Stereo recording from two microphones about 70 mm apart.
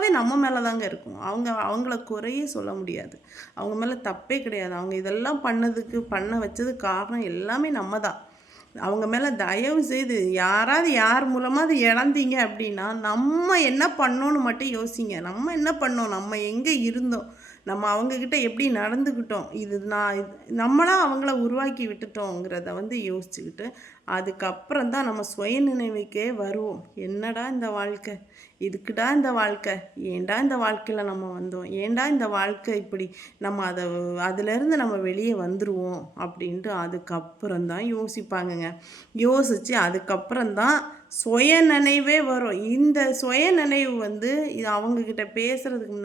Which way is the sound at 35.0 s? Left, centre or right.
Left.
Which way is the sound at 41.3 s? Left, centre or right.
Left.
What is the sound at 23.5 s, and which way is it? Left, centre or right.
Speech, left.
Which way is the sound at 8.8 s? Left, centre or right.
Left.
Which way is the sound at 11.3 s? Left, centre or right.
Left.